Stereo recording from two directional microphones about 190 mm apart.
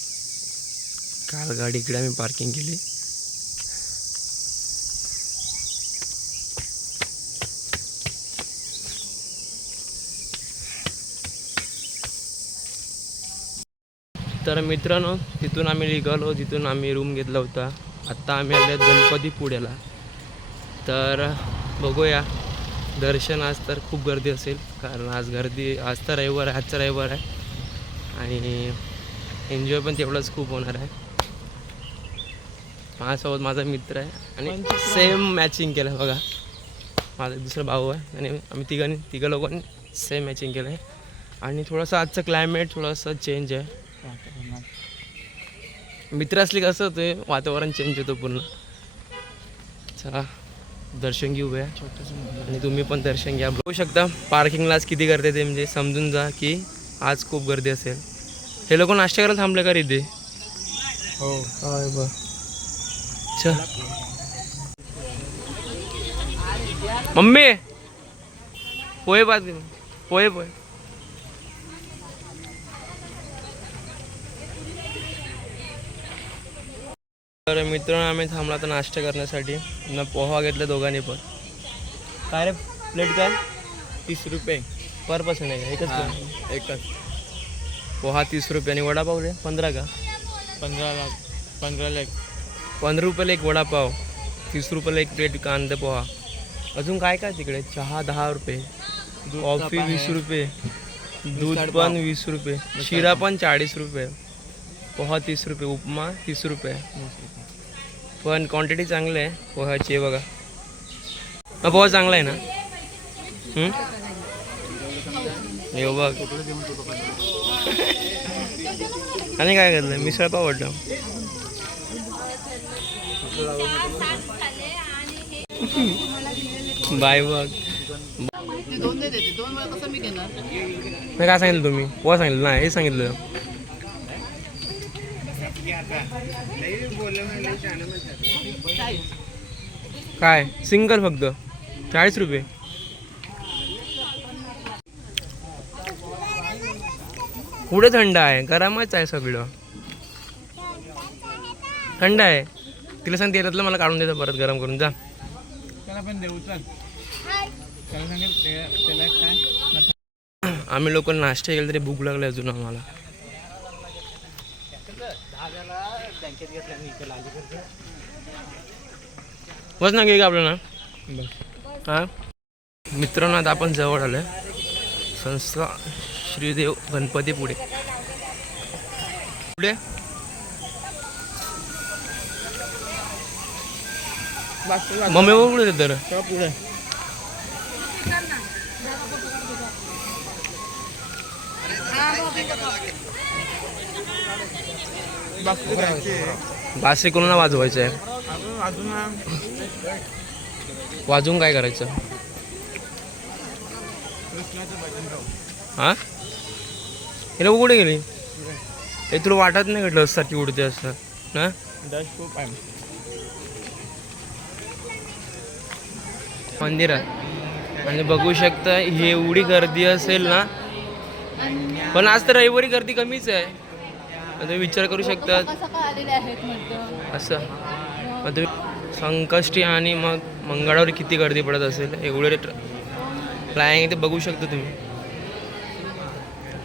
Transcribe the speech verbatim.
काल गाडी इकडे आम्ही पार्किंग केली. तर मित्रांनो, तिथून आम्ही निघालो, जिथून आम्ही रूम घेतला होता. आत्ता आम्ही आले गणपती पुढ्याला. तर बघूया, दर्शन आज तर खूप गर्दी असेल, कारण आज गर्दी, आज तर रविवार आहे, आजचा रविवार आहे आणि एन्जॉय पण तेवढंच खूप होणार आहे. माझ्यासोबत माझा मित्र आहे आणि सेम मॅचिंग केलं आहे. बघा, माझा दुसरा भाऊ आहे आणि आम्ही तिघांनी तिघं लोकांनी सेम मॅचिंग केलं आहे. आणि थोडंसं आजचं क्लायमेट थोडंसं चेंज आहे. मित्र असले कसं होतं, वातावरण चेंज होतं पूर्ण. चला दर्शन घेऊया आणि तुम्ही पण दर्शन घ्या. बघू शकता पार्किंगलाच किती गर्दी आहे, म्हणजे समजून जा की आज खूप गर्दी असेल. हे लोक नाश्ता करायला थांबले का इथे? हो बघ. मम्मी पोहे पाच पोहे पोहे तर मित्रांनो, आम्ही थांबला तर नाश्ता करण्यासाठी. न पोहा घेतला दोघांनी पण. काय रे प्लेट काय? तीस रुपये पर पर्सन आहे का? एकच एकच पोहा तीस रुपये आणि वडापाव रे पंधरा का? पंधराला पंधराला एक पंधरा रुपयाला एक वडापाव, तीस रुपयाला एक प्लेट कांदा पोहा. अजून काय काय तिकडे? चहा दहा रुपये, कॉफी वीस रुपये, दूध पण वीस रुपये, शिरा पण चाळीस रुपये, पोहा तीस रुपये, उपमा तीस रुपये. पण क्वांटिटी चांगली आहे पोहाची. बघा पोहा चांगला आहे ना. हे बघ. आणि काय घेतलं? मिसळ पाव वाटलं. बाय बघ. काय सांगितलं तुम्ही? पोहा सांगितलं ना? हे सांगितलं. काय सिंगल फक्त चाळीस रुपये. पुढे थंड आहे, गरमच आहे सगळं. थंड आहे. तिला सांग तेलातलं मला काढून देतं परत गरम करून. जा आम्ही लोक नाश्ता केला तरी भूक लागली अजून आम्हाला. बस ना घे का आपलं ना. हां मित्रांनो, आता आपण जवळ आलो आहे संस्था श्रीदेव गणपती पुढे. पुढे मम्मी बघ पुढे तर पुढे. बासरी कोणाला वाजवायचं आहे? वाजवून काय करायचं? हा हे लोक कुठे गेली? हे तुला वाटत नाही का डस्ट सारखी उडते असं ना? डस्ट खूप आहे मंदिरात. आणि बघू शकता ही एवढी गर्दी असेल ना. पण आज तर रविवारी गर्दी कमीच आहे. तुम्ही विचार करू शकता असं. मग तुम्ही संकष्टी आणि मग मंगळवार किती गर्दी पडत असेल. एवढे फ्लाइंग ते बघू शकता तुम्ही.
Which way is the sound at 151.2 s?
35° left (ahead or behind).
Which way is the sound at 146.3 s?
40° left (ahead or behind).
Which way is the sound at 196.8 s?
10° left (ahead or behind).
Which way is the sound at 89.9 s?
55° left (ahead or behind).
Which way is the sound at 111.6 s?
5° left (ahead or behind).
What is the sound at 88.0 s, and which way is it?
Speech, 5° right (ahead or behind).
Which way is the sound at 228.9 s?
10° left (ahead or behind).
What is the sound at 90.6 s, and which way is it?
Speech, 35° left (ahead or behind).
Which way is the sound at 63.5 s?
Centre (ahead or behind).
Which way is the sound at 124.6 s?
35° left (ahead or behind).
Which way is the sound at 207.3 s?
20° left (ahead or behind).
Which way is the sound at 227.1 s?
15° left (ahead or behind).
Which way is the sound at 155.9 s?
60° left (ahead or behind).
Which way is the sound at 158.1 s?
55° left (ahead or behind).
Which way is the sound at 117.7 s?
5° right (ahead or behind).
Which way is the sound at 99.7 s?
Centre (ahead or behind).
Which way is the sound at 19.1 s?
Centre (ahead or behind).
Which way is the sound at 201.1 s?
20° left (ahead or behind).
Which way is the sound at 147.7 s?
10° left (ahead or behind).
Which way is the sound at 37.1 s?
5° right (ahead or behind).